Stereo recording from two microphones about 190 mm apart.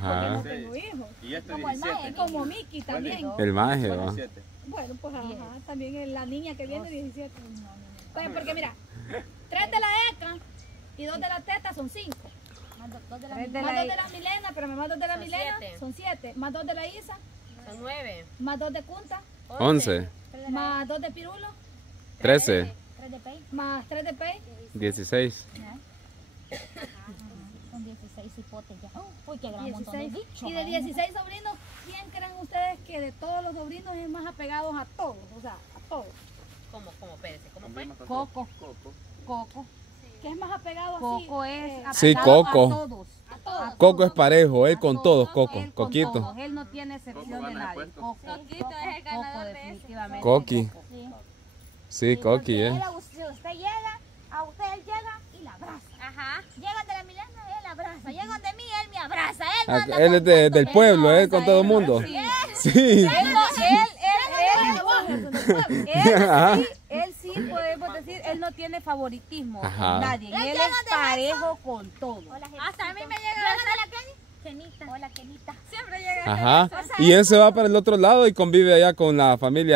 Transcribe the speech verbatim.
Ajá. No tengo hijos. Y este como diecisiete. El como Miki también. El maje, ¿va? Bueno, pues ajá, también la niña que viene diecisiete. Pues porque mira, tres de la ECA y dos de la TETA son cinco. Más dos de la, de la, de la Milena, pero más dos de la son Milena siete. Son siete. Más dos de la Isa. Son nueve. Más dos de Cunta. Once. Más dos de Pirulo. Trece. Tres de Pei. Más tres de Pei. Dieciséis. Son dieciséis hipotes ya. Uy, qué gran montón de bichos. Y de dieciséis sobrinos, ¿quién creen ustedes que de todos los sobrinos es más apegados a todos? O sea, a todos. ¿Cómo, cómo, Pérez? ¿Cómo fue? Coco. Coco. Coco. ¿Qué es más apegado así? Coco es apegado sí, Coco. a todos. A todos. Coco es parejo, él con todos, Coco. Él con Coquito. Todos. Él no tiene excepción de nadie. Coco. Coquito es el ganador definitivamente. Coqui. Sí, sí Coqui, eh. Si usted llega, a usted él llega y la abraza. Ajá. Llega de la Milena, él abraza. Llega donde mí, él me abraza. Él, no anda él es de, del pueblo, él con todo el mundo. Sí. sí. Él no, él, él, él, él, él sí podemos decir, él no tiene favoritismo con nadie. Él, él es parejo con todo. Hasta a mí me llega a la Kenny. Kenita. Hola, Kenita. Siempre llega. Ajá. Y él se va para el otro lado y convive allá con la familia.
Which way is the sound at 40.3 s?
30° left (ahead or behind).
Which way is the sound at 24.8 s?
10° right (ahead or behind).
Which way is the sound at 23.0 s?
20° right (ahead or behind).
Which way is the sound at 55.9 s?
5° left (ahead or behind).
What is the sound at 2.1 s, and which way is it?
A woman's voice, 30° left (ahead or behind).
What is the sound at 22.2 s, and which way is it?
Speech, 10° right (ahead or behind).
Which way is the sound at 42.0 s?
30° right (ahead or behind).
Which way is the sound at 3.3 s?
15° right (ahead or behind).